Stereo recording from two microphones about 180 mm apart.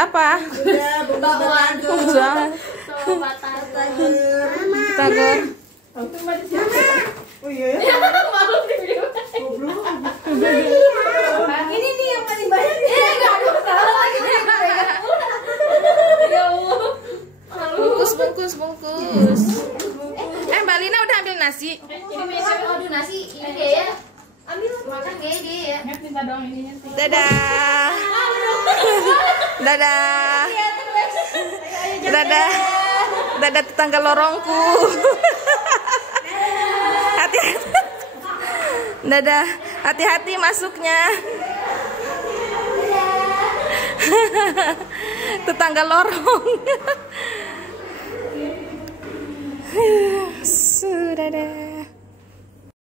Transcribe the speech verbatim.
Apa? Udah bawaan tuh. Sama Tager. Tager. Aku mati siapa? Oh iya ya. Malu di video. Goblok. Ini nih yang paling banyak. Eh enggak ada salah lagi nih. Ya Allah. Bungkus bungkus bungkus. Eh Mbak Lina udah ambil nasi. Ini ambil nasi. Ini dia ya. Ambil makan dia dia ya. Minta dong ininya. Dadah. Dadah. Dadah. Dadah tetangga lorongku. Hati-hati. Dadah. Hati-hati masuknya. Tetangga lorong. Sudah deh.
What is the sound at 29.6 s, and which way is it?
Speech, 20° right (ahead or behind).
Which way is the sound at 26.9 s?
15° right (ahead or behind).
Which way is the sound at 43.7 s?
10° right (ahead or behind).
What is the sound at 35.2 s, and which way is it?
Snicker, 10° right (ahead or behind).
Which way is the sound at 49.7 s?
10° right (ahead or behind).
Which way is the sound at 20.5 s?
45° right (ahead or behind).